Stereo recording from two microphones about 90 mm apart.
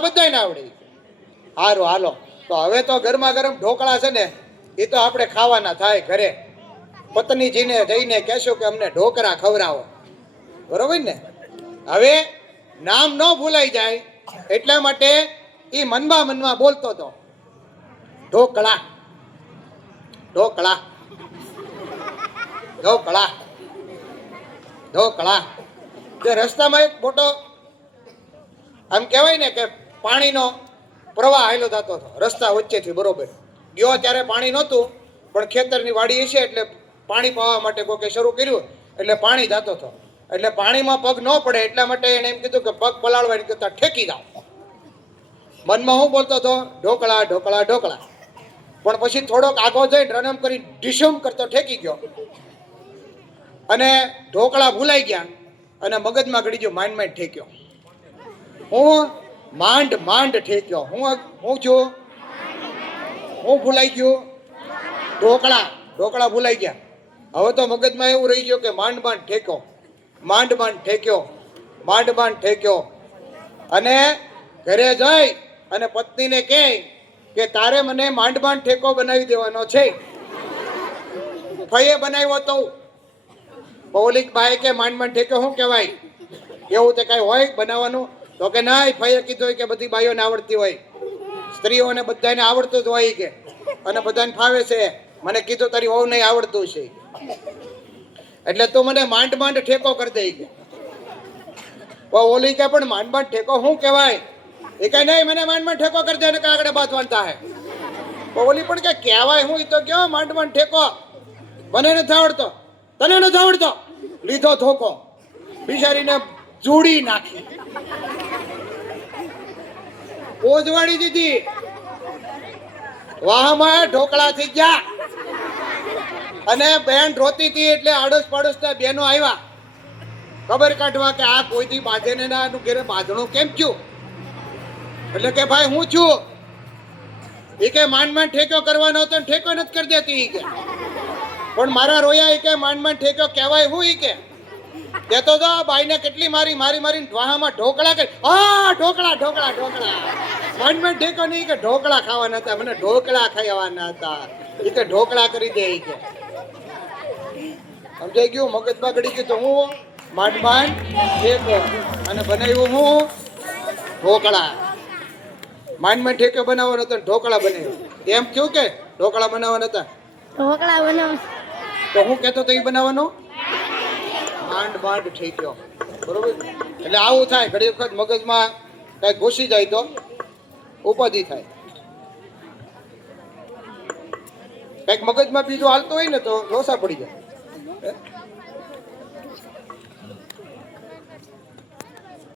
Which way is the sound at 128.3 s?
15° left (ahead or behind).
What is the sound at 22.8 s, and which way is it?
A man's voice, 15° left (ahead or behind).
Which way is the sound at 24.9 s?
15° left (ahead or behind).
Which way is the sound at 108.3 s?
15° left (ahead or behind).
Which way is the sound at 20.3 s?
10° left (ahead or behind).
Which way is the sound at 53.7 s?
10° left (ahead or behind).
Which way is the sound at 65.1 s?
15° left (ahead or behind).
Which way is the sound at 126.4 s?
5° left (ahead or behind).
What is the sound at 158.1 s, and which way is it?
A man's voice, 10° left (ahead or behind).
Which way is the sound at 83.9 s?
15° left (ahead or behind).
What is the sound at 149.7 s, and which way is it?
Chatter, 10° left (ahead or behind).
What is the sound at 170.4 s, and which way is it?
A woman's voice, 50° right (ahead or behind).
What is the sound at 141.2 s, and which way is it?
Chatter, 20° left (ahead or behind).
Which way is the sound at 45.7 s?
15° left (ahead or behind).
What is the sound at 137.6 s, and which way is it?
A man's voice, 15° left (ahead or behind).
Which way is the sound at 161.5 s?
90° left.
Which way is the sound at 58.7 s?
10° left (ahead or behind).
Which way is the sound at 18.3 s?
15° left (ahead or behind).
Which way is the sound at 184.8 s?
15° left (ahead or behind).